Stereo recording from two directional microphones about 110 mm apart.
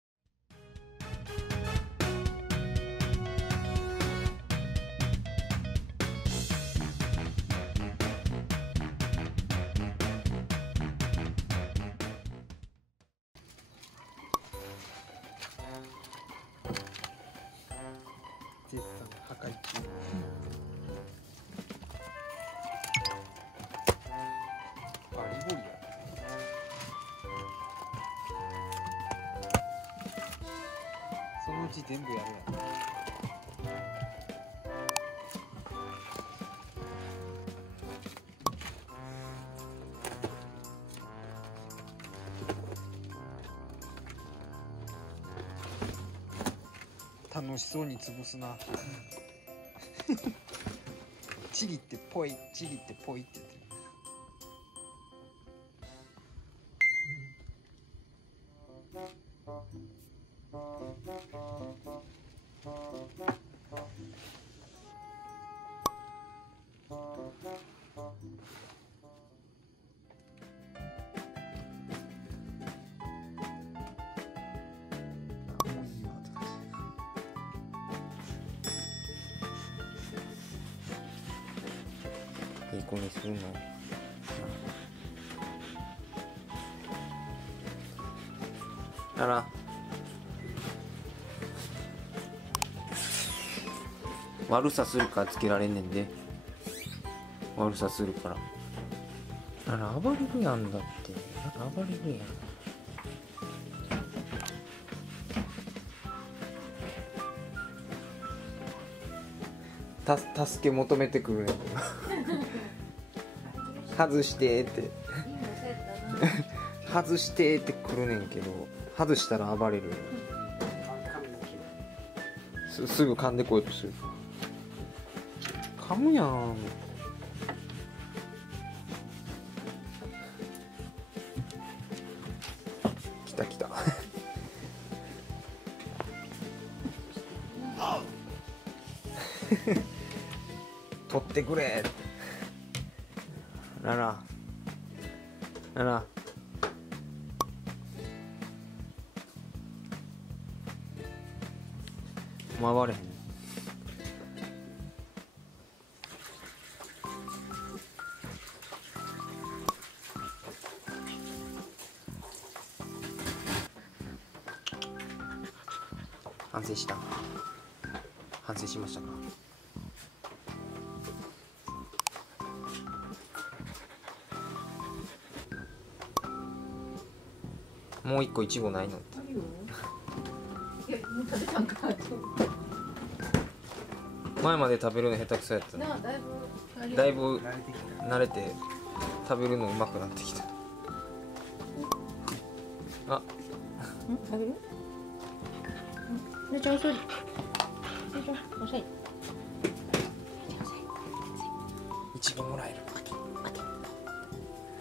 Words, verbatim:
ジェイスさんが破壊中。あ、リボリア。そのうち全部やるわ。楽しそうに潰すな。ちぎってポイ、ちぎってポイって言ってる。いい子にするの。あら。悪さするからつけられんねんで。悪さするから。あら、暴れるやんだって。あら、暴れるやん。た、助け求めてくるねん。外してって外してってくるねんけど、外したら暴れる。す, すぐ噛んでこようとする。噛むやん。来た来た。取ってくれって。ララララ回れへん。反省した。反省しましたか。もう一個いちごないのって。前まで食べるの下手くそやったの。だいぶ慣れて食べるのうまくなってきた。あ、食べる？那张说，那张我说，いちごもらえる。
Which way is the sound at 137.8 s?
5° right (ahead or behind).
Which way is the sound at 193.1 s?
Centre (ahead or behind).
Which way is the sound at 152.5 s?
5° left (ahead or behind).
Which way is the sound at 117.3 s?
20° left (ahead or behind).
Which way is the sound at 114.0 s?
5° left (ahead or behind).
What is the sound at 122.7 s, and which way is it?
Speech, 10° left (ahead or behind).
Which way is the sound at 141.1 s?
10° left (ahead or behind).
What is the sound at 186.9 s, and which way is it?
Speech, centre (ahead or behind).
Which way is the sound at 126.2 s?
30° left (ahead or behind).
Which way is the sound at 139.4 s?
15° left (ahead or behind).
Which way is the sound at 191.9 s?
5° right (ahead or behind).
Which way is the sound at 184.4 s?
Centre (ahead or behind).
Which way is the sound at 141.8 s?
5° left (ahead or behind).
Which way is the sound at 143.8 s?
25° left (ahead or behind).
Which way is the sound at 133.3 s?
Centre (ahead or behind).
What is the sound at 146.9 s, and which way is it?
Music, centre (ahead or behind).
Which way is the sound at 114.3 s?
30° left (ahead or behind).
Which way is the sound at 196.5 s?
35° left (ahead or behind).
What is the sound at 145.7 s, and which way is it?
Speech, 15° left (ahead or behind).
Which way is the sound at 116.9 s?
10° left (ahead or behind).